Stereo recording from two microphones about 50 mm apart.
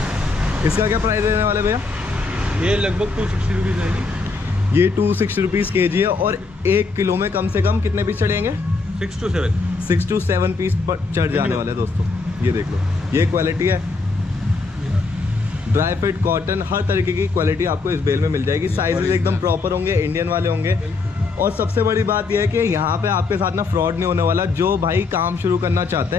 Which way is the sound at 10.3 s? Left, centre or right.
Right.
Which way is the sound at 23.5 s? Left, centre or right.
Right.